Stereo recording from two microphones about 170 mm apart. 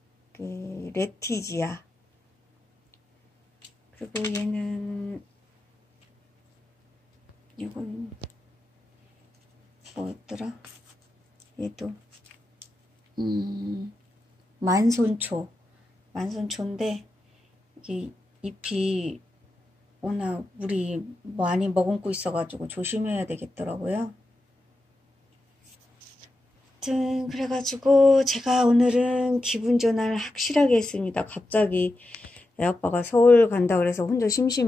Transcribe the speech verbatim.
그 레티지아. 그리고 얘는 이건 뭐였더라? 얘도 음 만손초. 만손초인데 이게 잎이 워낙 물이 많이 머금고 있어가지고 조심해야 되겠더라고요. 하여튼 그래가지고 제가 오늘은 기분 전환을 확실하게 했습니다. 갑자기 애 아빠가 서울 간다 그래서 혼자 심심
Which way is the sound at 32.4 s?
10° left (ahead or behind).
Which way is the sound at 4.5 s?
5° left (ahead or behind).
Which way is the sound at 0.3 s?
15° left (ahead or behind).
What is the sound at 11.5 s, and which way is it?
Speech, 5° left (ahead or behind).